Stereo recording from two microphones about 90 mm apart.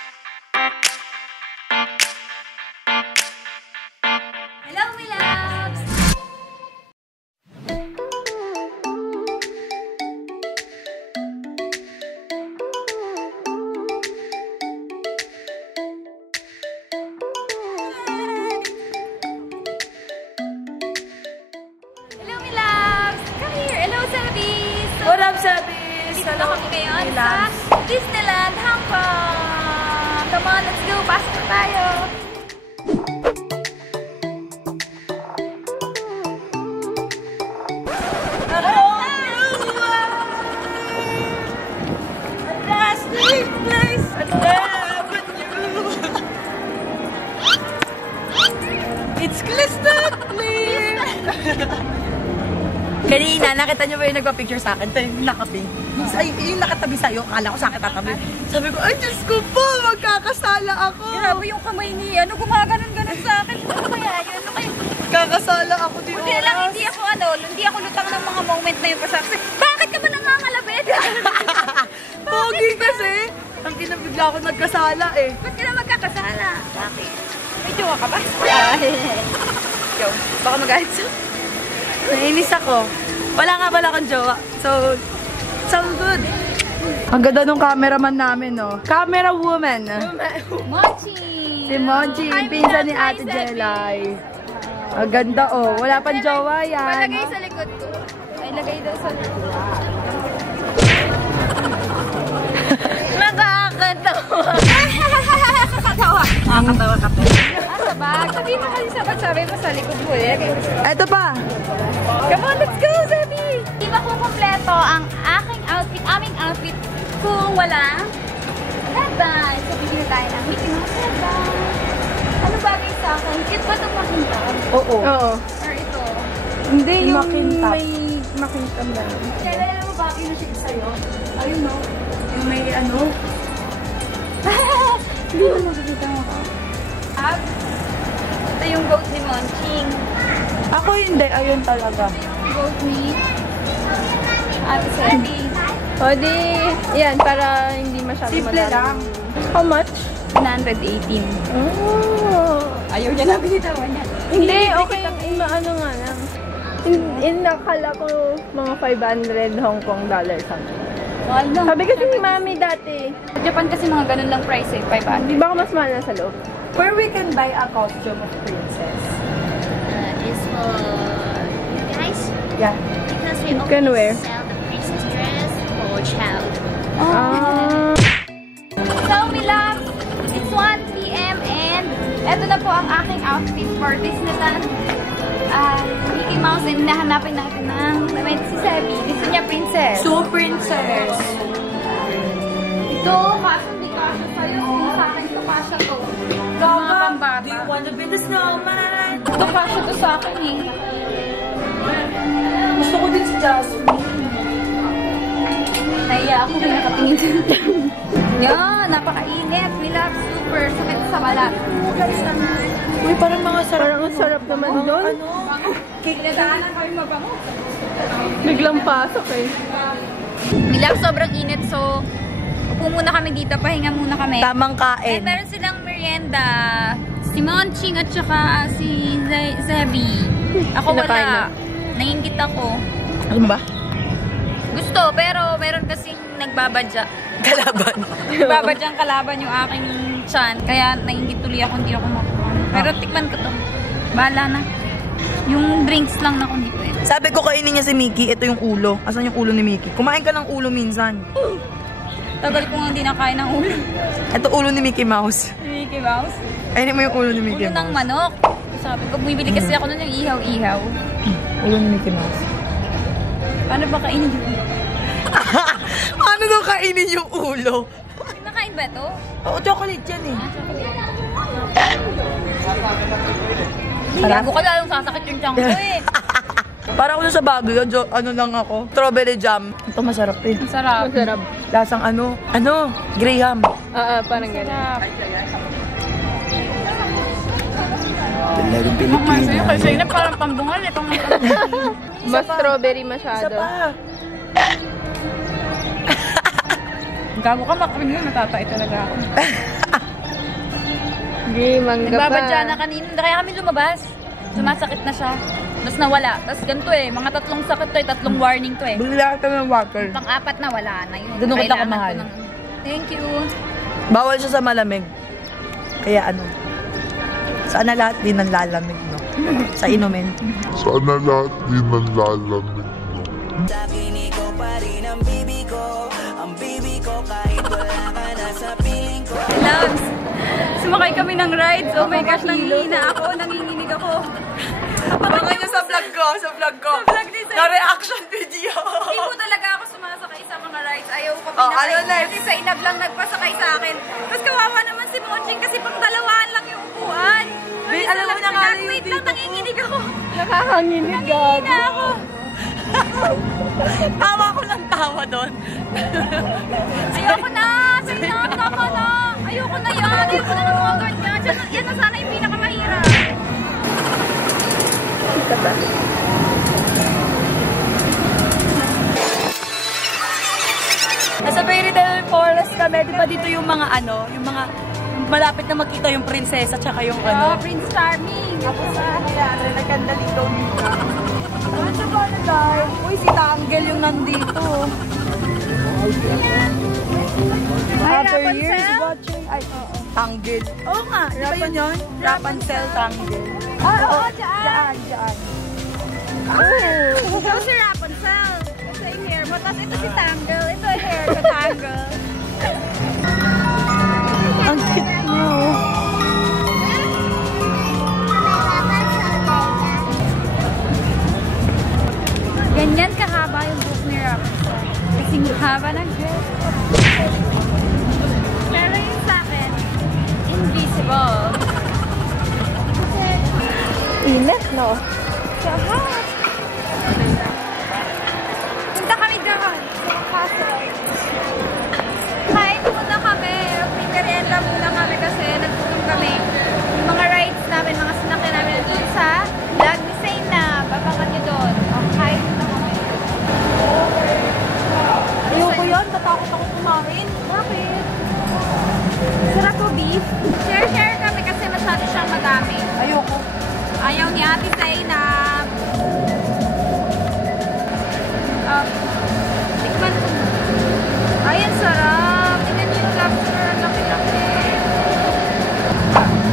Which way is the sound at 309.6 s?
20° left (ahead or behind).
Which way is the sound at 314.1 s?
15° left (ahead or behind).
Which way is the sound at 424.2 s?
30° right (ahead or behind).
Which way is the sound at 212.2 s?
25° right (ahead or behind).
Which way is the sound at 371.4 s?
20° left (ahead or behind).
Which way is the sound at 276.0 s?
10° left (ahead or behind).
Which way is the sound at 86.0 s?
20° right (ahead or behind).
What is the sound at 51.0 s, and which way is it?
Chatter, 5° right (ahead or behind).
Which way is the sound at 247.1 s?
20° left (ahead or behind).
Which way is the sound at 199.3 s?
20° left (ahead or behind).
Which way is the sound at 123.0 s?
20° left (ahead or behind).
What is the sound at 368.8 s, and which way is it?
Wood, 20° right (ahead or behind).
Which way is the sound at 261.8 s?
25° right (ahead or behind).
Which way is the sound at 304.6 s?
15° right (ahead or behind).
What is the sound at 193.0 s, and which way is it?
Music, 20° right (ahead or behind).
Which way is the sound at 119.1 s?
30° right (ahead or behind).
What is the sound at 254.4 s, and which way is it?
A woman's voice, 15° left (ahead or behind).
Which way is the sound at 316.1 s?
15° left (ahead or behind).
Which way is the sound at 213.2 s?
15° left (ahead or behind).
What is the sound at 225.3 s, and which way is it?
Speech, 15° right (ahead or behind).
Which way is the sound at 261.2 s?
20° left (ahead or behind).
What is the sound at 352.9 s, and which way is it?
Music, 15° right (ahead or behind).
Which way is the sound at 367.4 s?
20° right (ahead or behind).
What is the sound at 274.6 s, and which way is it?
A woman's voice, 5° right (ahead or behind).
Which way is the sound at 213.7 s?
25° right (ahead or behind).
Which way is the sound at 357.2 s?
15° left (ahead or behind).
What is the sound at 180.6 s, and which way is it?
Music, 15° right (ahead or behind).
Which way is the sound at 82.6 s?
20° left (ahead or behind).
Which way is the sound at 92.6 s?
Centre (ahead or behind).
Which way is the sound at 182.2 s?
10° right (ahead or behind).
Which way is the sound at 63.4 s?
15° left (ahead or behind).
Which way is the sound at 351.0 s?
15° right (ahead or behind).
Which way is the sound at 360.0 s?
20° right (ahead or behind).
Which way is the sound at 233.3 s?
20° left (ahead or behind).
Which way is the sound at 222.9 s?
15° right (ahead or behind).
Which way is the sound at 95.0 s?
15° left (ahead or behind).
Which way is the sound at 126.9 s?
25° right (ahead or behind).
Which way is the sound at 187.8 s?
20° right (ahead or behind).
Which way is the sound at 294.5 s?
Centre (ahead or behind).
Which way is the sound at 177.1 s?
20° left (ahead or behind).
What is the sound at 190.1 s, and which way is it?
Speech, 20° left (ahead or behind).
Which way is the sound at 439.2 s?
Centre (ahead or behind).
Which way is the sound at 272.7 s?
20° right (ahead or behind).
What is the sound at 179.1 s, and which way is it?
Music, 20° right (ahead or behind).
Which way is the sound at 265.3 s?
10° left (ahead or behind).